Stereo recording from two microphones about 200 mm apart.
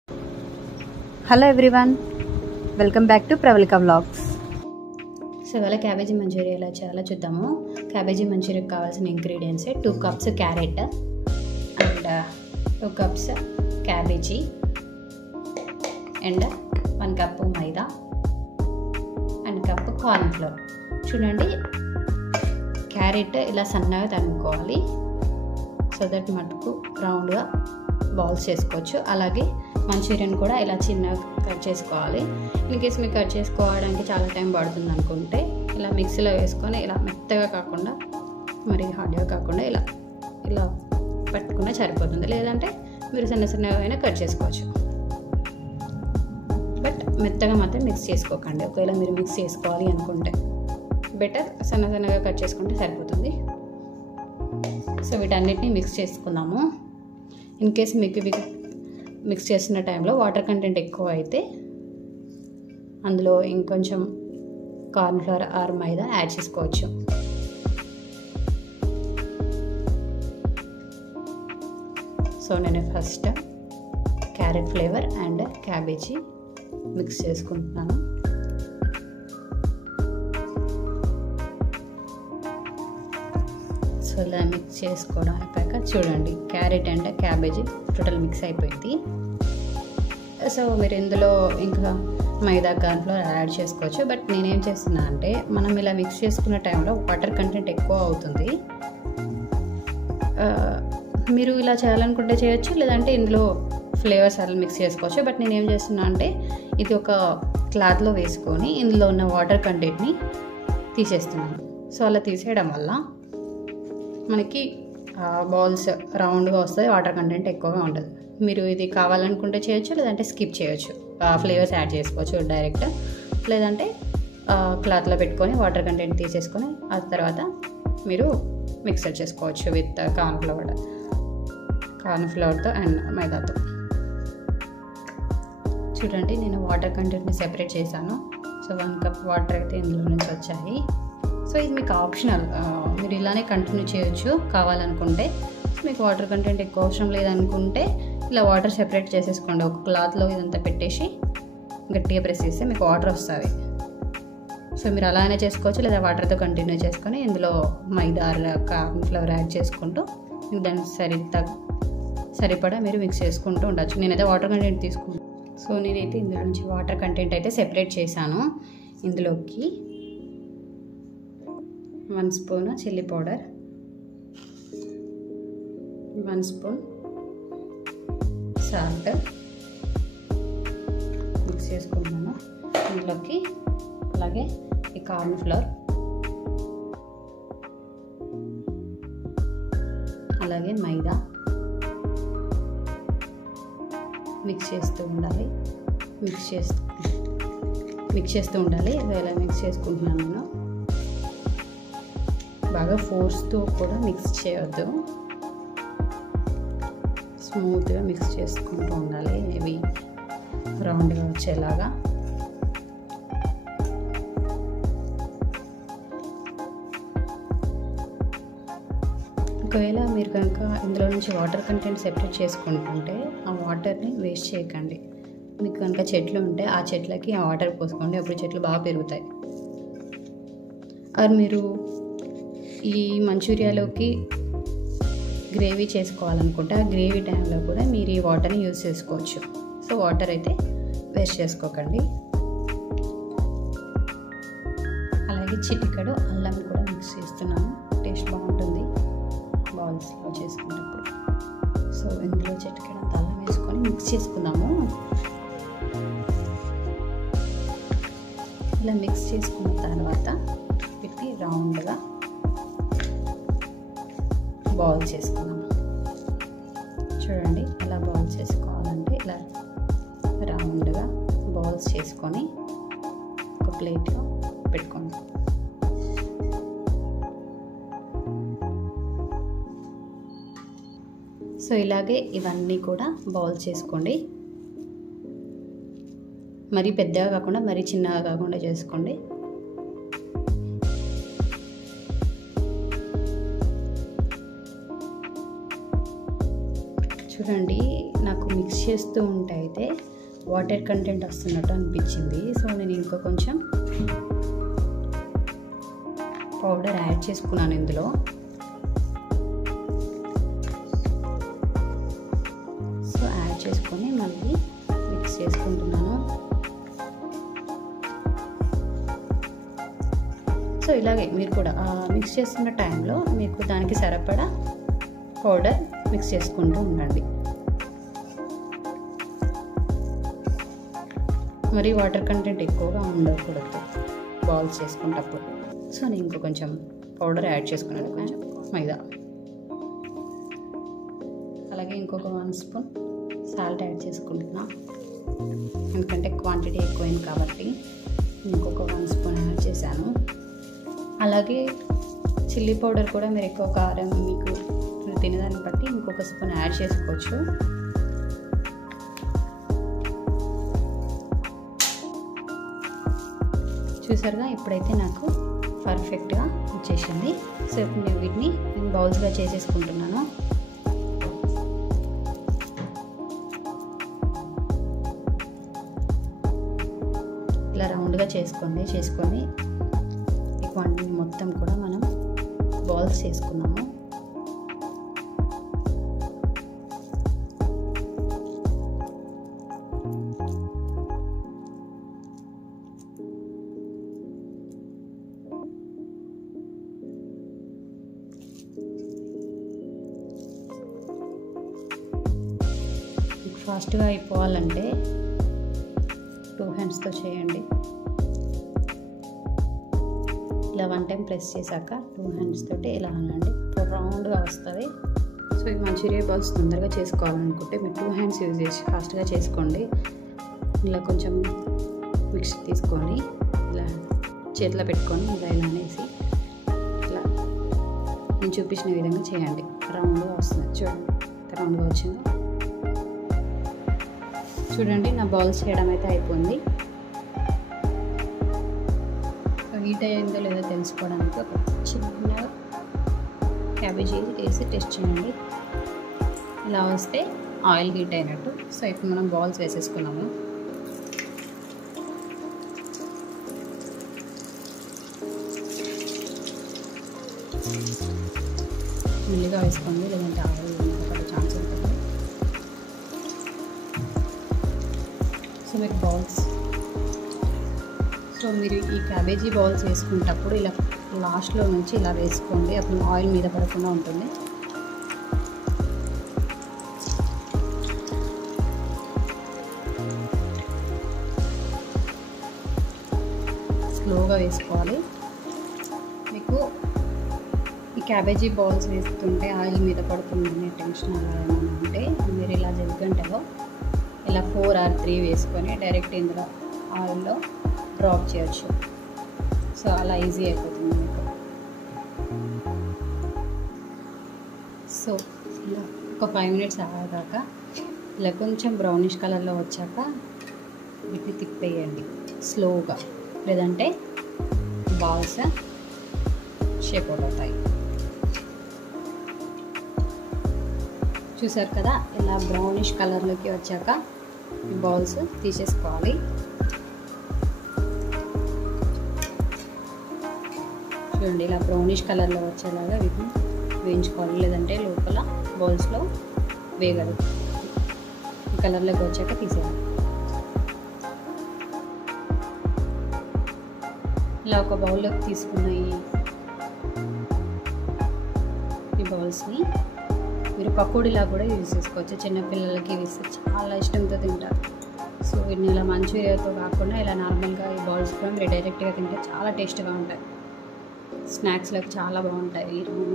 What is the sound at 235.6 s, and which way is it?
Speech, 40° right (ahead or behind).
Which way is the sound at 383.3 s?
Centre (ahead or behind).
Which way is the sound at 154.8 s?
40° right (ahead or behind).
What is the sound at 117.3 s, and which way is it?
Speech, 40° right (ahead or behind).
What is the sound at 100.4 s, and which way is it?
Speech, 40° right (ahead or behind).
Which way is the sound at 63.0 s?
35° right (ahead or behind).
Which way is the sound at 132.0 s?
40° right (ahead or behind).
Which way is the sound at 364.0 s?
40° right (ahead or behind).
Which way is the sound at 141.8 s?
40° right (ahead or behind).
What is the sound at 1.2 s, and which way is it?
A woman's voice, 10° right (ahead or behind).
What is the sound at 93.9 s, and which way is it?
Speech, 40° right (ahead or behind).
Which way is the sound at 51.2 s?
35° right (ahead or behind).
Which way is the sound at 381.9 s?
Centre (ahead or behind).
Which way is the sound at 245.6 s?
40° right (ahead or behind).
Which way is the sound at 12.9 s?
35° right (ahead or behind).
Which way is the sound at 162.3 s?
40° right (ahead or behind).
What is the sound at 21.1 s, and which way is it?
A woman's voice, 40° right (ahead or behind).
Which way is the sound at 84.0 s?
40° right (ahead or behind).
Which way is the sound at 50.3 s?
Centre (ahead or behind).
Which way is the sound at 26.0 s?
35° right (ahead or behind).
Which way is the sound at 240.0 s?
45° right (ahead or behind).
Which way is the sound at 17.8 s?
Centre (ahead or behind).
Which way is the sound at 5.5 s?
40° right (ahead or behind).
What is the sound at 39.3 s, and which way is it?
A woman's voice, 40° right (ahead or behind).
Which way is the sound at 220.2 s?
40° right (ahead or behind).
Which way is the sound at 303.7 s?
Centre (ahead or behind).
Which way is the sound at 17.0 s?
40° right (ahead or behind).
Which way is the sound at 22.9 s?
35° right (ahead or behind).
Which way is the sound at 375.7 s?
Centre (ahead or behind).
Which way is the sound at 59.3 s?
35° right (ahead or behind).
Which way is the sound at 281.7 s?
40° right (ahead or behind).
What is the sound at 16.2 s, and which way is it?
Speech, 40° right (ahead or behind).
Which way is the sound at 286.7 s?
40° right (ahead or behind).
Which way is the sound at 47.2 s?
35° right (ahead or behind).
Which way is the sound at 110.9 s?
40° right (ahead or behind).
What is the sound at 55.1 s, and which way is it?
A woman's voice, 35° right (ahead or behind).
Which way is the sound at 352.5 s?
40° right (ahead or behind).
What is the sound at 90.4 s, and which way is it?
Speech, 40° right (ahead or behind).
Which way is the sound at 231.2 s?
40° right (ahead or behind).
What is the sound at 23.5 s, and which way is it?
A woman's voice, 35° right (ahead or behind).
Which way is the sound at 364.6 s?
40° right (ahead or behind).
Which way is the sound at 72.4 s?
35° right (ahead or behind).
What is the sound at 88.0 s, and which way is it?
Speech, 40° right (ahead or behind).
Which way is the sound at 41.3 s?
40° right (ahead or behind).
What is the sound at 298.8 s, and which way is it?
A woman's voice, 35° right (ahead or behind).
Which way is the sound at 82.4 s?
Centre (ahead or behind).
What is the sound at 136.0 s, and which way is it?
A woman's voice, 45° right (ahead or behind).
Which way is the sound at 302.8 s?
40° right (ahead or behind).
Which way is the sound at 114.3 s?
40° right (ahead or behind).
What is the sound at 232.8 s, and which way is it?
A woman's voice, 40° right (ahead or behind).